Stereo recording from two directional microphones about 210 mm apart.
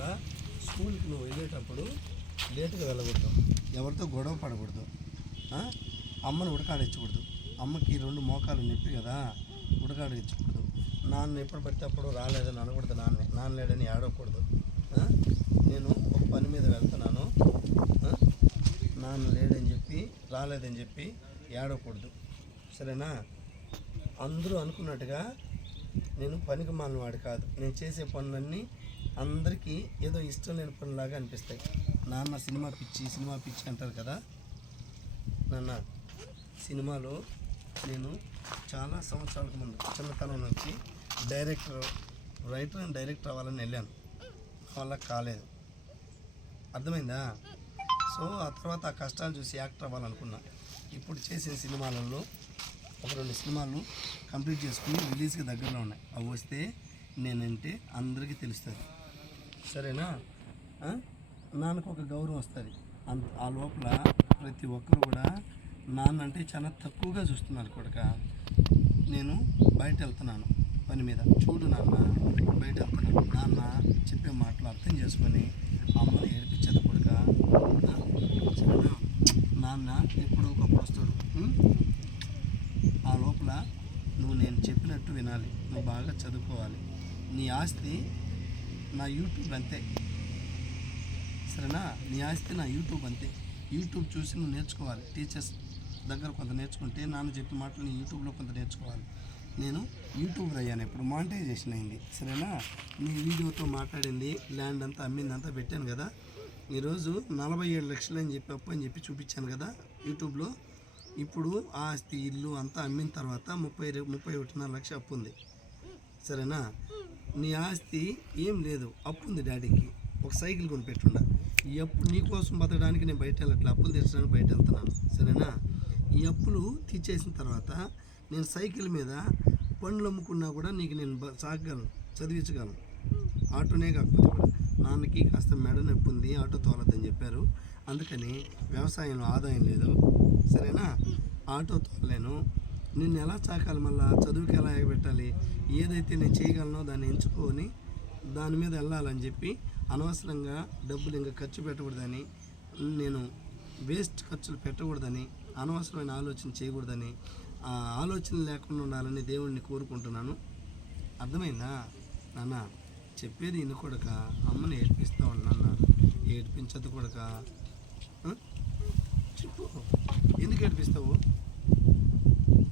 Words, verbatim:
స్కూల్కి నువ్వు వెళ్ళేటప్పుడు లేటుగా వెళ్ళకూడదు, ఎవరితో గొడవ పడకూడదు, అమ్మను ఉడకాడించకూడదు. అమ్మకి రెండు మోకాలు నొప్పి కదా, ఉడకాడించకూడదు. నాన్న ఎప్పుడు పడితే అప్పుడు రాలేదని అనకూడదు, నాన్న నాన్న లేడని ఆడకూడదు. నేను ఒక పని మీద వెళ్తున్నాను, నాన్న లేడని చెప్పి రాలేదని చెప్పి ఏడవకూడదు, సరేనా? అందరూ అనుకున్నట్టుగా నేను పనికి మాలిన వాడు కాదు. నేను చేసే పనులన్నీ అందరికీ ఏదో ఇష్టం లేని పనులాగా అనిపిస్తాయి. నాన్న సినిమా పిచ్చి సినిమా పిచ్చి అంటారు కదా, నాన్న సినిమాలో నేను చాలా సంవత్సరాలకు ముందు చిన్నతనం నుంచి డైరెక్టర్ రైటర్ అండ్ డైరెక్టర్ అవ్వాలని వెళ్ళాను, వల్ల కాలేదు, అర్థమైందా? సో ఆ తర్వాత ఆ కష్టాలు చూసి యాక్టర్ అవ్వాలనుకున్నా. ఇప్పుడు చేసే సినిమాలలో ఒక రెండు సినిమాలు కంప్లీట్ చేసుకుని రిలీజ్కి దగ్గరలో ఉన్నాయి. అవి వస్తే నేనంటే అందరికీ తెలుస్తుంది, సరేనా? నాన్నకు ఒక గౌరవం వస్తుంది. అంత ఆ లోపల ప్రతి ఒక్కరు కూడా నాన్న అంటే చాలా తక్కువగా చూస్తున్నారు కొడుక. నేను బయట వెళ్తున్నాను పని మీద, చూడు నాన్న బయట వెళ్తున్నాను, నాన్న చెప్పే మాటలు అర్థం చేసుకొని అమ్మని ఏడిపించేది కొడుక, సరేనా? నాన్న ఎప్పుడో ఒకప్పుడు వస్తాడు. ఆ లోపల నువ్వు నేను చెప్పినట్టు వినాలి, నువ్వు బాగా చదువుకోవాలి. నీ ఆస్తి నా యూట్యూబ్ అంతే, సరేనా? నీ ఆస్తి నా యూట్యూబ్ అంతే. యూట్యూబ్ చూసి నువ్వు నేర్చుకోవాలి. టీచర్స్ దగ్గర కొంత నేర్చుకుంటే నాన్న చెప్పిన మాటలు నీ యూట్యూబ్లో కొంత నేర్చుకోవాలి. నేను యూట్యూబర్ అయ్యాను, ఇప్పుడు మానిటైజేషన్ అయింది, సరేనా? నీ వీడియోతో మాట్లాడింది, ల్యాండ్ అంతా అమ్మిందంతా పెట్టాను కదా. ఈరోజు నలభై ఏడు లక్షలు అని చెప్పి అప్పు అని చెప్పి చూపించాను కదా యూట్యూబ్లో. ఇప్పుడు ఆస్తి ఇల్లు అంతా అమ్మిన తర్వాత ముప్పై ముప్పై ఒకటిన్నర లక్ష అప్పు ఉంది, సరేనా? నీ ఆస్తి ఏం లేదు, అప్పు ఉంది డాడీకి, ఒక సైకిల్ కొని పెట్టుండ. ఈ అప్పు నీకోసం బతకడానికి నేను బయట వెళ్ళట్లే, అప్పులు తీర్చడానికి బయట వెళ్తున్నాను, సరేనా? ఈ అప్పులు తీర్చేసిన తర్వాత నేను సైకిల్ మీద పండ్లు అమ్ముకున్నా కూడా నీకు నేను సాగగలను, చదివించగలను. ఆటోనే కాకపోతే కూడా నాన్నకి కాస్త మెడ నొప్పి ఉంది, ఆటో తోలద్దని చెప్పారు, అందుకని వ్యవసాయంలో ఆదాయం లేదు, సరేనా? ఆటో తోలలేను. నిన్ను ఎలా చాకాలి, మళ్ళీ చదువుకి ఎలా ఎగబెట్టాలి, ఏదైతే నేను చేయగలనో దాన్ని ఎంచుకొని దాని మీద వెళ్ళాలని చెప్పి అనవసరంగా డబ్బులు ఇంకా ఖర్చు పెట్టకూడదని, నేను వేస్ట్ ఖర్చులు పెట్టకూడదని, అనవసరమైన ఆలోచన చేయకూడదని, ఆ ఆలోచన లేకుండా ఉండాలని దేవుడిని కోరుకుంటున్నాను. అర్థమైందా నాన్న? చెప్పేది ఇన్ని కొడక, అమ్మని ఏడ్పిస్తా ఉన్నాన్న, ఏడ్పించదు కొడక. చెప్పు, ఎందుకు ఏడ్పిస్తావు?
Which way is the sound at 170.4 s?
Centre (ahead or behind).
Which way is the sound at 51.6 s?
Centre (ahead or behind).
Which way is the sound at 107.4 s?
Centre (ahead or behind).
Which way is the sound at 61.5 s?
10° left (ahead or behind).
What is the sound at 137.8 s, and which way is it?
A man's voice, centre (ahead or behind).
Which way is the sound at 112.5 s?
20° left (ahead or behind).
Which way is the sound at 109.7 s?
20° left (ahead or behind).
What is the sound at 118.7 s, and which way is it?
Speech, 15° left (ahead or behind).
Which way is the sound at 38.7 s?
10° left (ahead or behind).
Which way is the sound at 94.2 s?
Centre (ahead or behind).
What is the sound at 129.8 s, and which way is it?
A man's voice, centre (ahead or behind).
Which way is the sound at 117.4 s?
20° left (ahead or behind).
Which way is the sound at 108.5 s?
Centre (ahead or behind).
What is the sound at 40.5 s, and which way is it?
Speech, 15° right (ahead or behind).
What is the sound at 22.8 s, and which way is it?
Speech, centre (ahead or behind).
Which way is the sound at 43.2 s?
5° left (ahead or behind).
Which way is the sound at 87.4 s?
Centre (ahead or behind).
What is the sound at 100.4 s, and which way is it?
Speech, 5° left (ahead or behind).